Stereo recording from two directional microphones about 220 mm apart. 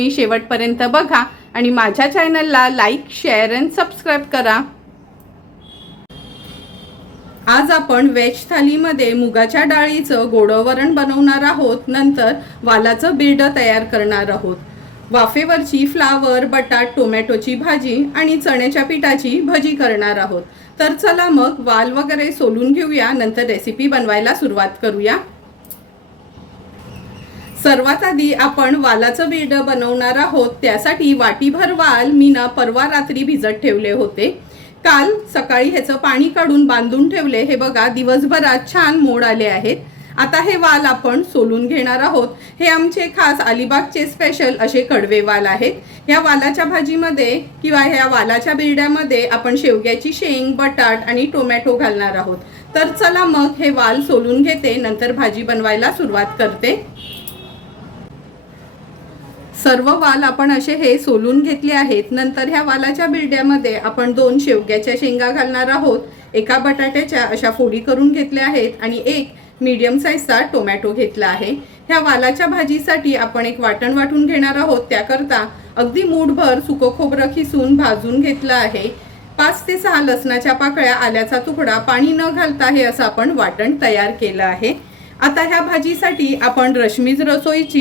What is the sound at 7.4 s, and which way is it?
A woman's voice, 55° left (ahead or behind).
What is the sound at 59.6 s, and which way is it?
A woman's voice, 50° left (ahead or behind).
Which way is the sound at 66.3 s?
55° left (ahead or behind).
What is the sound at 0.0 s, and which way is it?
A woman's voice, 5° left (ahead or behind).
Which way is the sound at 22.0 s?
55° left (ahead or behind).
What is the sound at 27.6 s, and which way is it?
A woman's voice, 55° left (ahead or behind).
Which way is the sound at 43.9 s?
50° left (ahead or behind).